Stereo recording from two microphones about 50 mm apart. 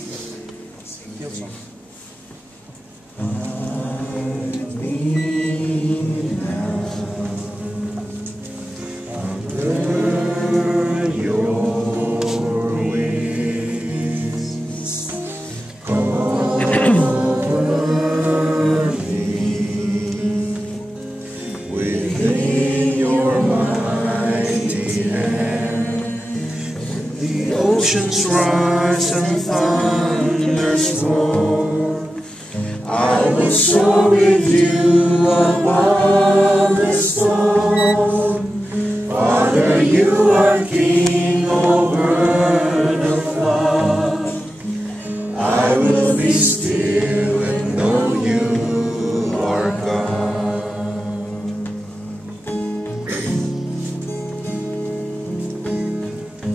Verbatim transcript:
Feel song. I've been down under your wings, cover me within your mighty hand. When the oceans rise and thunders roar, I will soar with you above the storm. Father, you are king over the flood. I will be still and know you are God.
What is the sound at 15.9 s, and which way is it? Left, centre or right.
Music, right.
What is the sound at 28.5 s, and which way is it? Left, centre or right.
A capella, centre.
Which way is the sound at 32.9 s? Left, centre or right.
Left.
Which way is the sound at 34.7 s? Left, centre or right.
Right.